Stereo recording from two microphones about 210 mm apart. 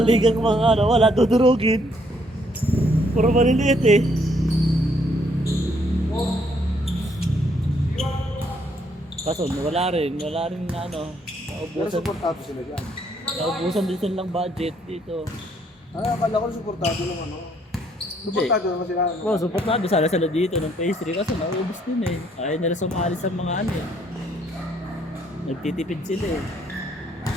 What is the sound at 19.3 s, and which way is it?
Speech, 15° left (ahead or behind).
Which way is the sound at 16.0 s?
30° left (ahead or behind).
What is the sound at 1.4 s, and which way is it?
Speech, 25° right (ahead or behind).